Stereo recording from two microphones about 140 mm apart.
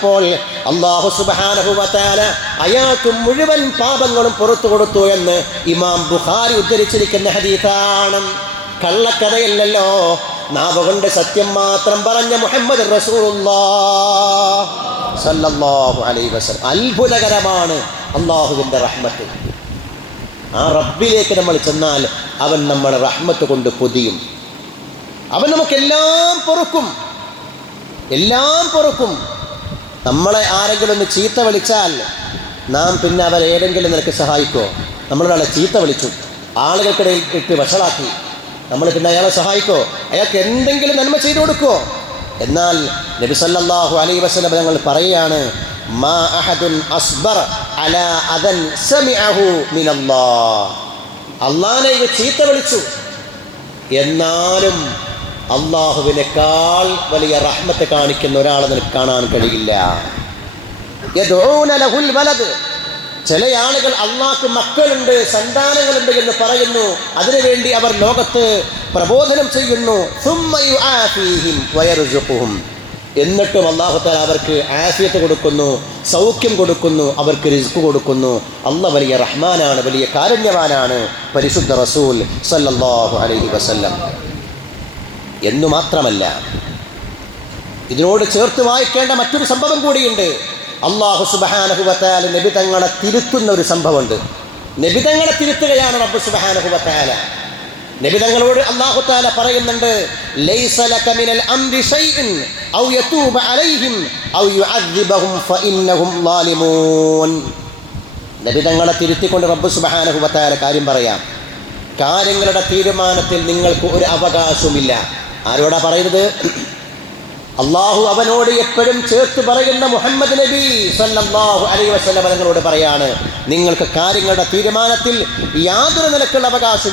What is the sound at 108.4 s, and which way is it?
A man's voice, 30° left (ahead or behind).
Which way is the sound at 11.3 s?
45° left (ahead or behind).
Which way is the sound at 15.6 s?
25° left (ahead or behind).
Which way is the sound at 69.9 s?
25° left (ahead or behind).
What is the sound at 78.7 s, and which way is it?
A man's voice, 45° left (ahead or behind).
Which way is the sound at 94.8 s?
45° left (ahead or behind).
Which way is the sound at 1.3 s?
45° left (ahead or behind).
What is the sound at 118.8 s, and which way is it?
A man's voice, 35° left (ahead or behind).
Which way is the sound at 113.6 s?
50° left (ahead or behind).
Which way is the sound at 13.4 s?
40° left (ahead or behind).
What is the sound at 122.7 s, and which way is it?
A man's voice, 45° left (ahead or behind).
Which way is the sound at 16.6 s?
35° left (ahead or behind).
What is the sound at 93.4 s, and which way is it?
Speech, 15° left (ahead or behind).